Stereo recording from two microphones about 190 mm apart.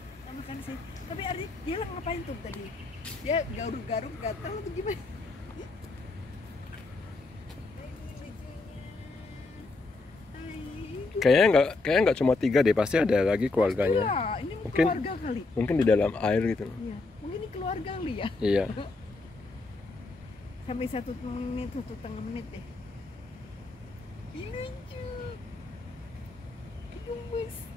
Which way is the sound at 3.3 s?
35° left (ahead or behind).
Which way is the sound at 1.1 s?
30° left (ahead or behind).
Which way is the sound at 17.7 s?
30° left (ahead or behind).